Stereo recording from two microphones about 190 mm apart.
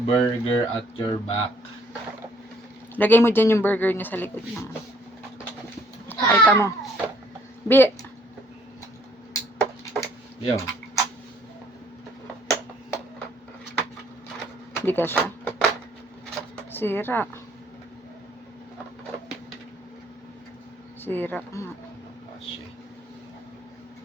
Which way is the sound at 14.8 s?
10° left (ahead or behind).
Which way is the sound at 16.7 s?
10° left (ahead or behind).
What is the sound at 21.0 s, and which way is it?
Speech, 10° left (ahead or behind).